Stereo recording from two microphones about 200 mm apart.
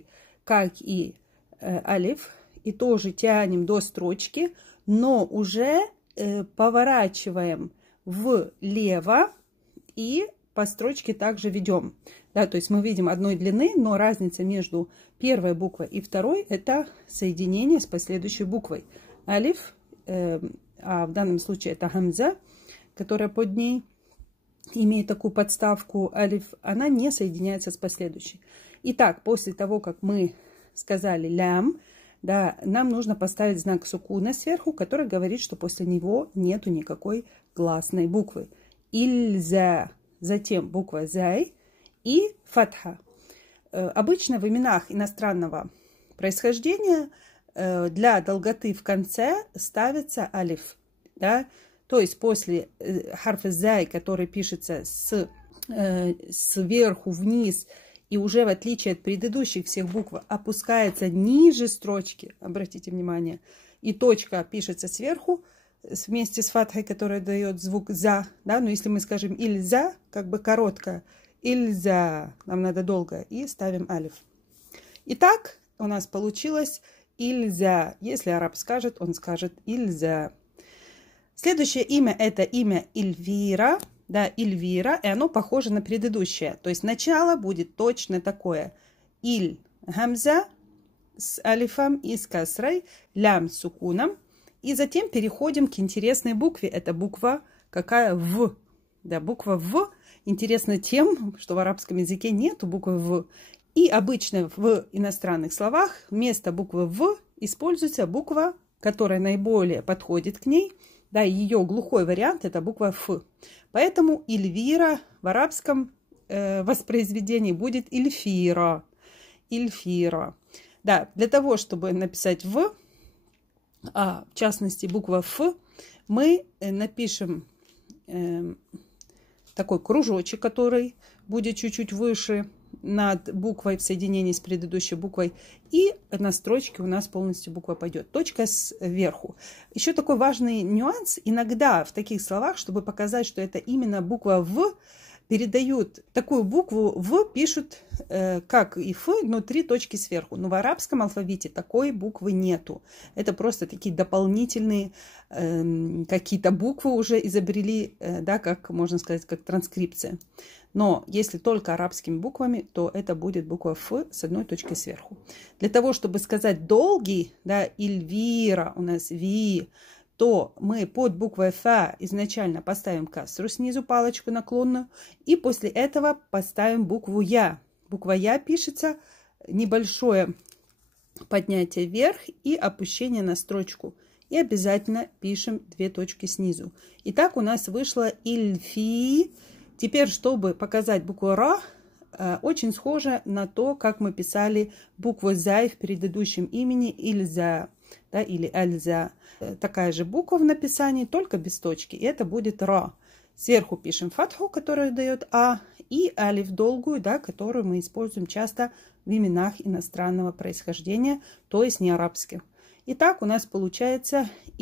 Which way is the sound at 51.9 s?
5° right (ahead or behind).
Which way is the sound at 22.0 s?
10° right (ahead or behind).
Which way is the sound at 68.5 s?
5° right (ahead or behind).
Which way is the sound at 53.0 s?
20° right (ahead or behind).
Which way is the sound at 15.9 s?
10° right (ahead or behind).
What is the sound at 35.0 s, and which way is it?
A woman's voice, 10° right (ahead or behind).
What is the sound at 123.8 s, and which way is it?
Speech, centre (ahead or behind).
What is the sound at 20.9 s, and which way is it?
Speech, 10° right (ahead or behind).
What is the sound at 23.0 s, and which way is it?
Speech, 10° right (ahead or behind).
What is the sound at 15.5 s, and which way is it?
Speech, 25° right (ahead or behind).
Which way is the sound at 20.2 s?
20° right (ahead or behind).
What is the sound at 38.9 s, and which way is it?
A woman's voice, 10° right (ahead or behind).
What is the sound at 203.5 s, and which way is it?
A woman's voice, 5° right (ahead or behind).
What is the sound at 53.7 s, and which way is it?
A woman's voice, 5° right (ahead or behind).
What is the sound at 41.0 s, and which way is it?
A woman's voice, 10° right (ahead or behind).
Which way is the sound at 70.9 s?
20° right (ahead or behind).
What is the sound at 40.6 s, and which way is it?
Speech, 25° right (ahead or behind).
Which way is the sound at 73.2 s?
Centre (ahead or behind).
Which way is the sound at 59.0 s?
5° right (ahead or behind).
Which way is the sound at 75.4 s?
20° right (ahead or behind).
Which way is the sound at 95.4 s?
Centre (ahead or behind).